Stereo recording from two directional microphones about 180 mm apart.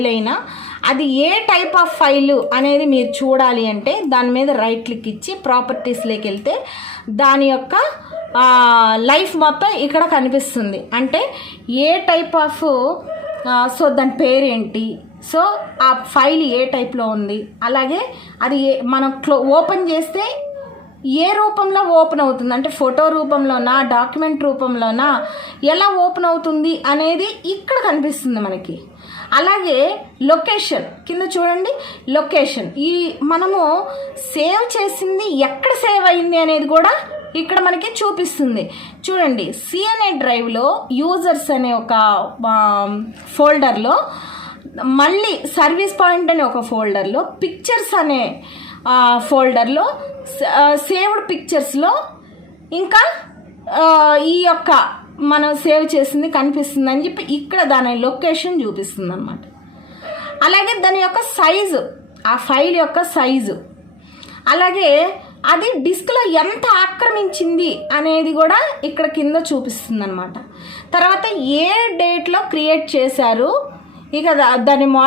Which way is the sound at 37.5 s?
30° left (ahead or behind).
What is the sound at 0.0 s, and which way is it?
A woman's voice, 35° left (ahead or behind).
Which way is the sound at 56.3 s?
30° left (ahead or behind).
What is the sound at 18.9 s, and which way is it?
A woman's voice, 25° left (ahead or behind).